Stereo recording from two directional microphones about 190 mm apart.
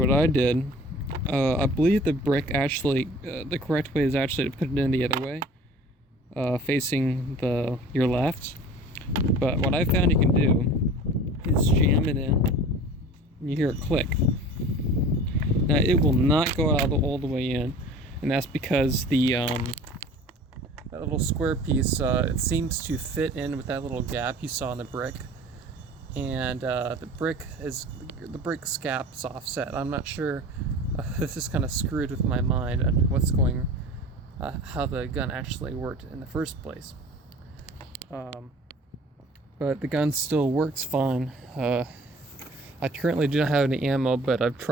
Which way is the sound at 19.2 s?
20° left (ahead or behind).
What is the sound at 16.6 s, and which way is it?
Speech, 5° left (ahead or behind).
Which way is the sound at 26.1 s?
5° right (ahead or behind).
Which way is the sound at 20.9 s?
10° right (ahead or behind).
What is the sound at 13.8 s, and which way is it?
Speech, centre (ahead or behind).